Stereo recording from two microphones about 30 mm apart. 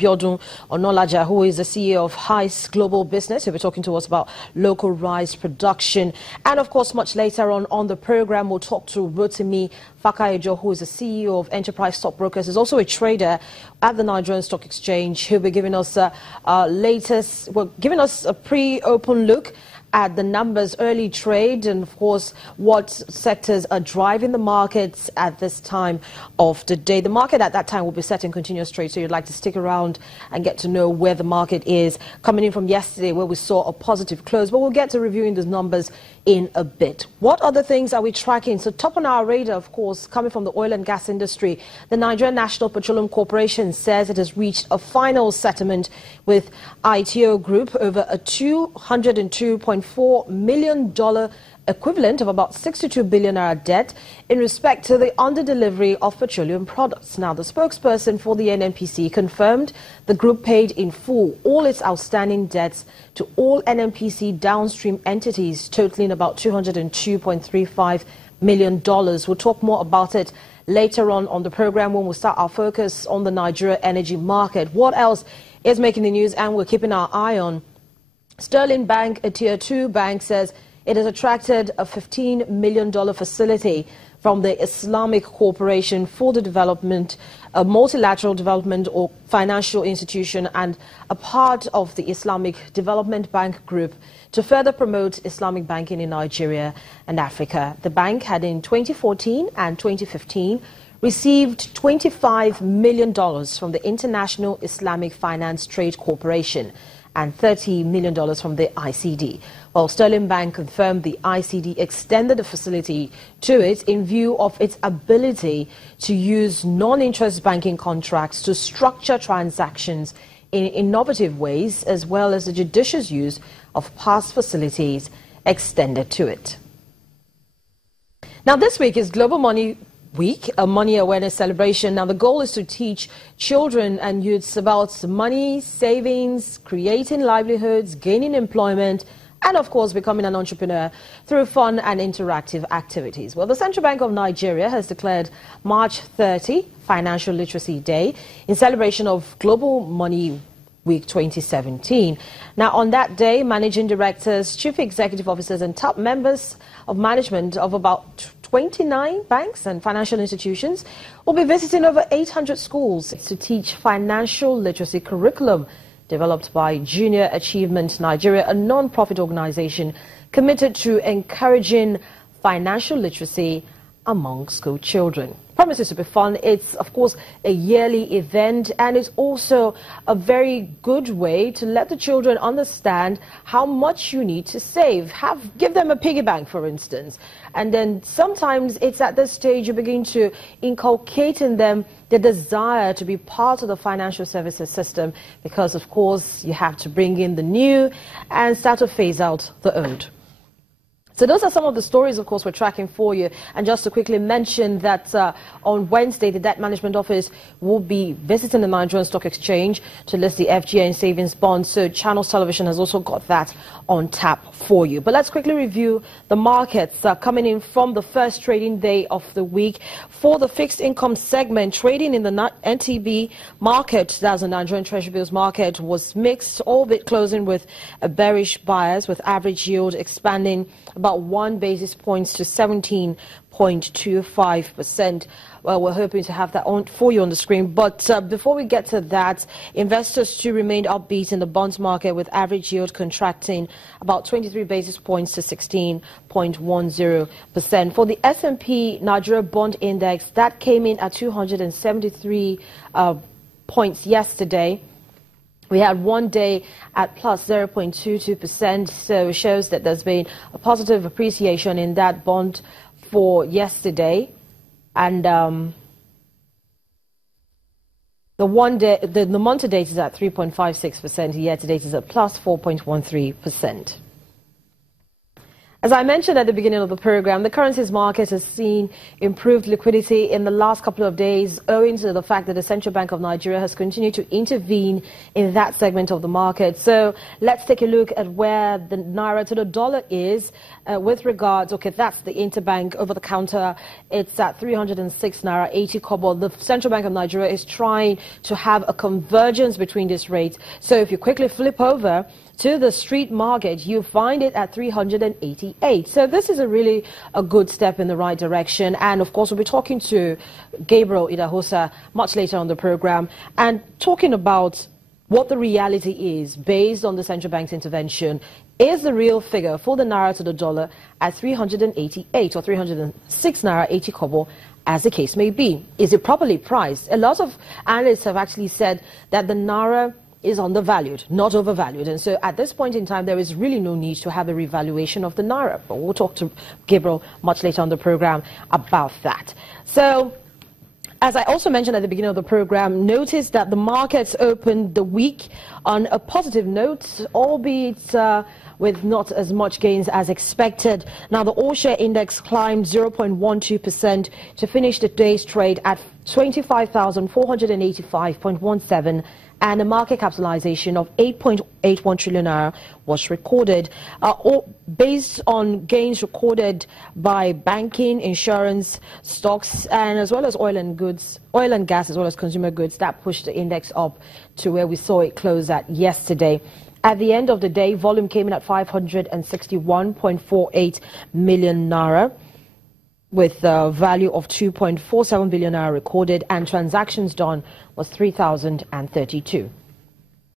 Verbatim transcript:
Biodun Onolaja, who is the C E O of Heiss Global Business. He'll be talking to us about local rice production. And of course, much later on on the program, we'll talk to Rotimi Fakayejo, who is the C E O of Enterprise Stockbrokers. He's also a trader at the Nigerian Stock Exchange. He'll be giving us a, a latest, well, giving us a pre-open look at the numbers, early trade, and of course what sectors are driving the markets at this time of the day. The market at that time will be set in continuous trade, so you'd like to stick around and get to know where the market is. Coming in from yesterday where we saw a positive close, but we'll get to reviewing those numbers in a bit. What other things are we tracking? So top on our radar, of course, coming from the oil and gas industry, the Nigerian National Petroleum Corporation says it has reached a final settlement with I T O Group over a two hundred two point four million dollars equivalent of about sixty-two billion naira debt in respect to the under-delivery of petroleum products. Now, the spokesperson for the N N P C confirmed the group paid in full all its outstanding debts to all N N P C downstream entities, totaling about two hundred two point three five million dollars. We'll talk more about it later on on the program when we'll start our focus on the Nigeria energy market. What else is making the news and we're keeping our eye on? Sterling Bank, a tier two bank, says it has attracted a fifteen million dollars facility from the Islamic Corporation for the development, a multilateral development or financial institution and a part of the Islamic Development Bank Group to further promote Islamic banking in Nigeria and Africa. The bank had in twenty fourteen and twenty fifteen received twenty-five million dollars from the International Islamic Finance Trade Corporation and thirty million dollars from the I C D. Well, Sterling Bank confirmed the I C D extended the facility to it in view of its ability to use non-interest banking contracts to structure transactions in innovative ways, as well as the judicious use of past facilities extended to it. Now, this week is Global Money Week, a money awareness celebration. Now, the goal is to teach children and youths about money, savings, creating livelihoods, gaining employment, and of course becoming an entrepreneur through fun and interactive activities. Well, the Central Bank of Nigeria has declared March thirtieth Financial Literacy Day in celebration of Global Money Week twenty seventeen. Now, on that day, managing directors, chief executive officers and top members of management of about twenty-nine banks and financial institutions will be visiting over eight hundred schools to teach financial literacy curriculum developed by Junior Achievement Nigeria, a non-profit organization committed to encouraging financial literacy among school children. Promises to be fun. It's, of course, a yearly event, and it's also a very good way to let the children understand how much you need to save. Have give them a piggy bank, for instance. And then sometimes it's at this stage you begin to inculcate in them the desire to be part of the financial services system, because, of course, you have to bring in the new and start to phase out the old. So those are some of the stories, of course, we're tracking for you. And just to quickly mention that uh, on Wednesday, the Debt Management Office will be visiting the Nigerian Stock Exchange to list the F G N savings bonds. So Channels Television has also got that on tap for you. But let's quickly review the markets uh, coming in from the first trading day of the week. For the fixed income segment, trading in the N T B market, that's the Nigerian Treasury Bills market, was mixed, albeit closing with a bearish bias, with average yield expanding about one basis points to seventeen point two five percent. Well, we're hoping to have that on for you on the screen. But uh, before we get to that, investors too remained upbeat in the bonds market, with average yield contracting about twenty-three basis points to sixteen point one zero percent. For the S and P Nigeria Bond Index, that came in at two hundred seventy-three uh, points yesterday. We had one day at plus zero point two two percent, so it shows that there's been a positive appreciation in that bond for yesterday. And um, the one day, the, the month to date is at three point five six percent, year to date is at plus four point one three percent. As I mentioned at the beginning of the program, the currencies market has seen improved liquidity in the last couple of days, owing to the fact that the Central Bank of Nigeria has continued to intervene in that segment of the market. So let's take a look at where the naira to the dollar is uh, with regards. Okay, that's the interbank over the counter. It's at three hundred six naira eighty kobo. The Central Bank of Nigeria is trying to have a convergence between these rates. So if you quickly flip over to the street market, you find it at three hundred eighty-eight. So this is a really a good step in the right direction. And of course, we'll be talking to Gabriel Idahosa much later on the program and talking about what the reality is based on the central bank's intervention. Is the real figure for the naira to the dollar at three hundred eighty-eight or three hundred six naira eighty kobo, as the case may be? Is it properly priced? A lot of analysts have actually said that the naira is undervalued, not overvalued. And so at this point in time, there is really no need to have a revaluation of the naira. But we'll talk to Gabriel much later on the program about that. So, as I also mentioned at the beginning of the program, notice that the markets opened the week on a positive note, albeit uh, with not as much gains as expected. Now, the all-share index climbed zero point one two percent to finish the day's trade at twenty-five thousand four hundred eighty-five point one seven, and a market capitalization of eight point eight one trillion naira was recorded. Uh, all based on gains recorded by banking, insurance, stocks, and as well as oil and goods, oil and gas, as well as consumer goods, that pushed the index up to where we saw it close at yesterday. At the end of the day, volume came in at five hundred sixty-one point four eight million naira, with a value of two point four seven billion naira recorded, and transactions done was three thousand thirty-two.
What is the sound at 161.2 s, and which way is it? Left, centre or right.
A woman's voice, left.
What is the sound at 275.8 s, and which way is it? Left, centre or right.
A woman's voice, right.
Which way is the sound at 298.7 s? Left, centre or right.
Right.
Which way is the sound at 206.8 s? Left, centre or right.
Right.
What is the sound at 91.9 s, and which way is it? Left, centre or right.
A woman's voice, left.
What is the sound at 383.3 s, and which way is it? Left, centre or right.
A woman's voice, right.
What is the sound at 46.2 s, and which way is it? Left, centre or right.
A woman's voice, left.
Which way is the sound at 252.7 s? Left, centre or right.
Right.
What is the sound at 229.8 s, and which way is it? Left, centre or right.
A woman's voice, right.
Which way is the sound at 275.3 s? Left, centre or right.
Right.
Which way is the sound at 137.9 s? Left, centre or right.
Left.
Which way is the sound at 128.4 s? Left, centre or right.
Left.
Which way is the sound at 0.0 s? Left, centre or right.
Left.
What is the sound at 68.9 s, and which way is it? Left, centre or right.
Speech, left.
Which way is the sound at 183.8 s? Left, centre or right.
Right.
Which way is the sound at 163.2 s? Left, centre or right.
Right.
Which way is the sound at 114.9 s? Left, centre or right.
Left.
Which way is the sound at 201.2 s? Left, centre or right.
Right.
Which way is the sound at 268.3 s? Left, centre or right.
Right.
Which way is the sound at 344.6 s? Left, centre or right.
Right.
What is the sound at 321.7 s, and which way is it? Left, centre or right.
A woman's voice, right.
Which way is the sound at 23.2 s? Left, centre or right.
Left.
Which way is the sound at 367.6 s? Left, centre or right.
Right.